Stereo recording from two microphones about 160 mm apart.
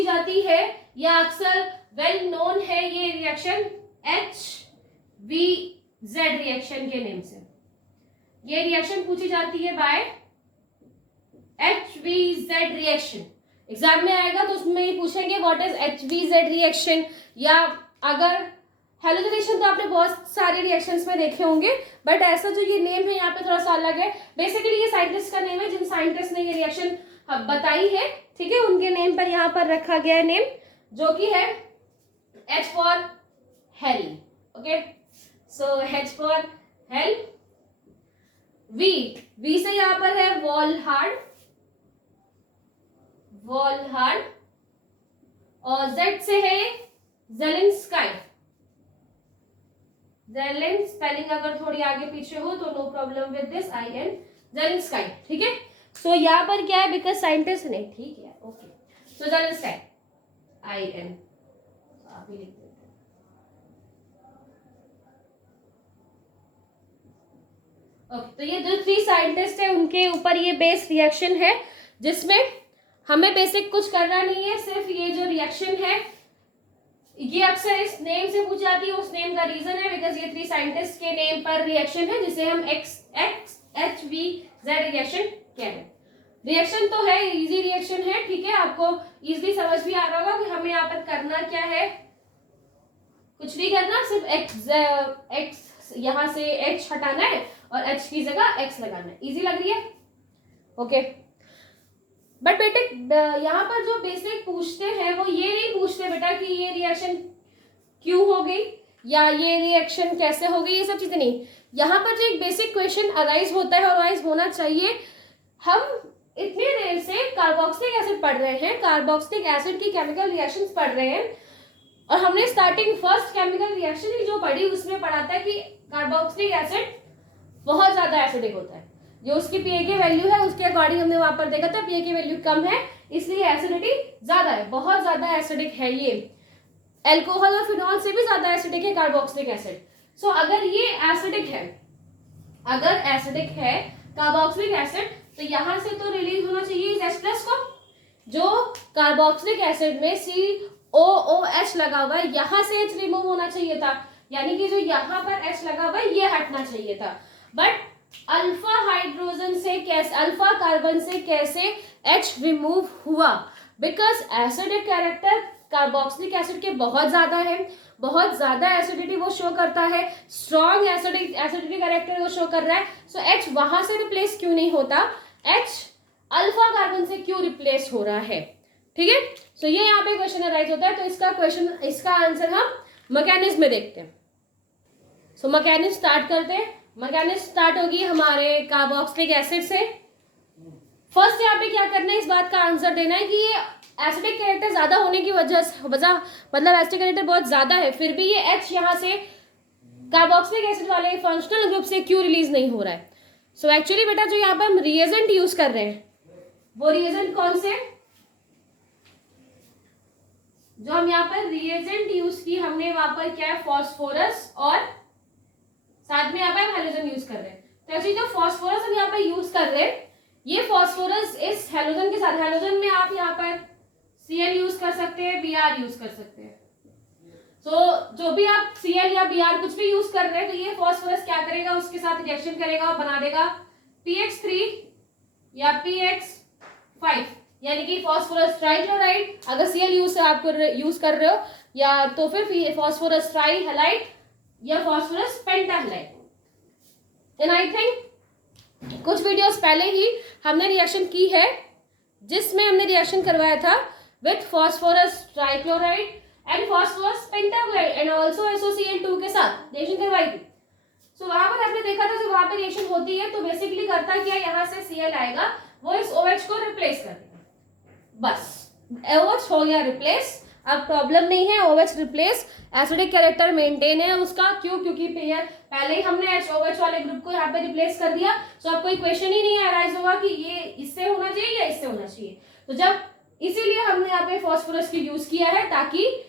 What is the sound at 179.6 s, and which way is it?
A woman's voice, 30° right (ahead or behind).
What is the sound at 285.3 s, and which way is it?
Speech, 30° right (ahead or behind).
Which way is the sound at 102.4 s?
25° right (ahead or behind).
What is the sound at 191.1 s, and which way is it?
A woman's voice, 30° right (ahead or behind).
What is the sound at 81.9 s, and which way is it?
A woman's voice, 30° right (ahead or behind).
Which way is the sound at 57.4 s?
20° right (ahead or behind).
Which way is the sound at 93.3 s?
30° right (ahead or behind).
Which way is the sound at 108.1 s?
30° right (ahead or behind).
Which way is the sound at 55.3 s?
30° right (ahead or behind).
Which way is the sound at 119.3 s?
30° right (ahead or behind).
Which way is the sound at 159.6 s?
30° right (ahead or behind).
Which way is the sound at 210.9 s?
35° right (ahead or behind).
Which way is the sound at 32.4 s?
30° right (ahead or behind).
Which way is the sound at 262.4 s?
30° right (ahead or behind).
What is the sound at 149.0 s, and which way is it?
A woman's voice, 30° right (ahead or behind).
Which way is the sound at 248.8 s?
25° right (ahead or behind).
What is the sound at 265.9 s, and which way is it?
Speech, 30° right (ahead or behind).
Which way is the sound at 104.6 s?
35° right (ahead or behind).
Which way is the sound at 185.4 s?
30° right (ahead or behind).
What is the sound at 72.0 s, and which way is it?
A woman's voice, 30° right (ahead or behind).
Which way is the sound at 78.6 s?
35° right (ahead or behind).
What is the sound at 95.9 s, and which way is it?
A woman's voice, 30° right (ahead or behind).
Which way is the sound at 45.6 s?
30° right (ahead or behind).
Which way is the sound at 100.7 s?
20° right (ahead or behind).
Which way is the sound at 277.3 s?
30° right (ahead or behind).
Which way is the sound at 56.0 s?
15° right (ahead or behind).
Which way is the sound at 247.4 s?
25° right (ahead or behind).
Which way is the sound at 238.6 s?
30° right (ahead or behind).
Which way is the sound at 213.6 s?
30° right (ahead or behind).